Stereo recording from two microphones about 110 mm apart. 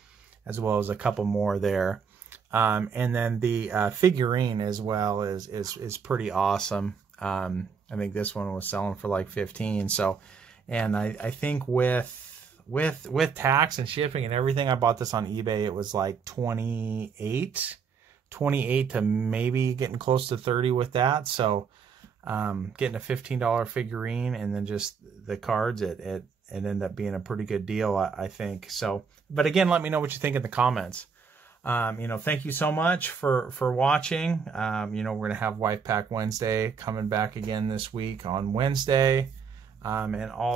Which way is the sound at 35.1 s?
10° right (ahead or behind).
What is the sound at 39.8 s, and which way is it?
Speech, 25° right (ahead or behind).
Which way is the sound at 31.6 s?
20° left (ahead or behind).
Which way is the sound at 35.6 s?
30° right (ahead or behind).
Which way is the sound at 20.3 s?
55° right (ahead or behind).